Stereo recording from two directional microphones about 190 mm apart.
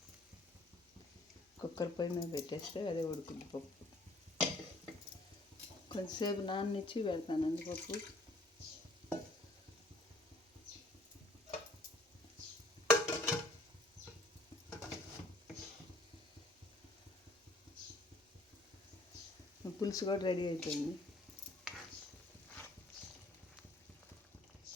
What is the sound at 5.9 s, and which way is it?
Speech, 25° left (ahead or behind).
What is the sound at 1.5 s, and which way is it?
Speech, 20° left (ahead or behind).